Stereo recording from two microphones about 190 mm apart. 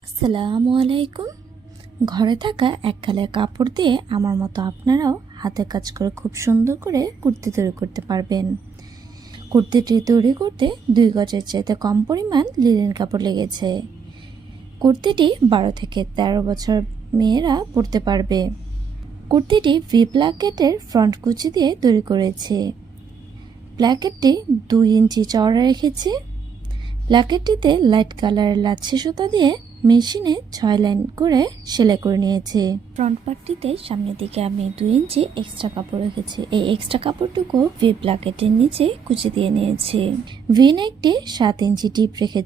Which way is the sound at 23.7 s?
20° right (ahead or behind).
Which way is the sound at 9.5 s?
20° right (ahead or behind).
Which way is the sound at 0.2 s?
25° right (ahead or behind).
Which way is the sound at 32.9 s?
35° right (ahead or behind).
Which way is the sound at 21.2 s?
20° right (ahead or behind).